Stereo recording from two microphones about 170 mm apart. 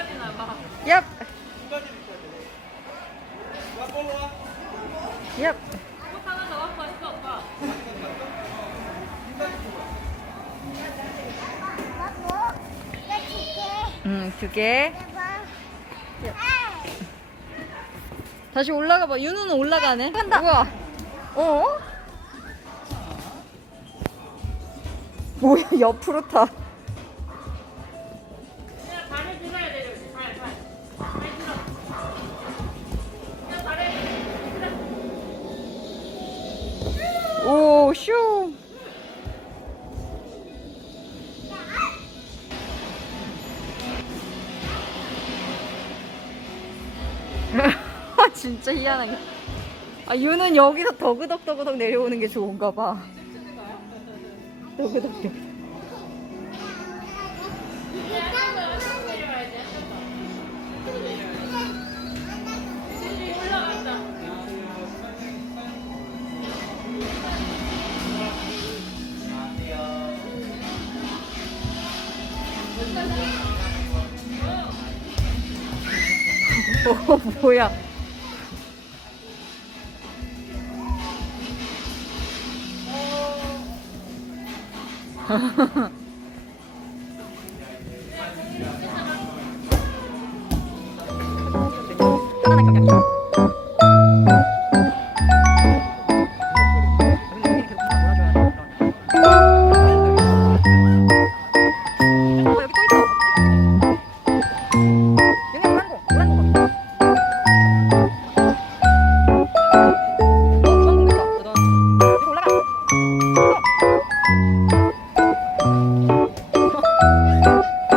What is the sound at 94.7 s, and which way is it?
Music, centre (ahead or behind).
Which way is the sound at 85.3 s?
25° right (ahead or behind).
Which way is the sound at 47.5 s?
5° right (ahead or behind).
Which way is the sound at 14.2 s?
5° right (ahead or behind).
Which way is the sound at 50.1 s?
30° right (ahead or behind).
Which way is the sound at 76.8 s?
25° right (ahead or behind).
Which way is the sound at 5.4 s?
5° right (ahead or behind).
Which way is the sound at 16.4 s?
5° right (ahead or behind).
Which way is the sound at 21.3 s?
Centre (ahead or behind).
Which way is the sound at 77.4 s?
10° right (ahead or behind).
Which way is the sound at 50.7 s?
15° right (ahead or behind).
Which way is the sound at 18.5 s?
25° right (ahead or behind).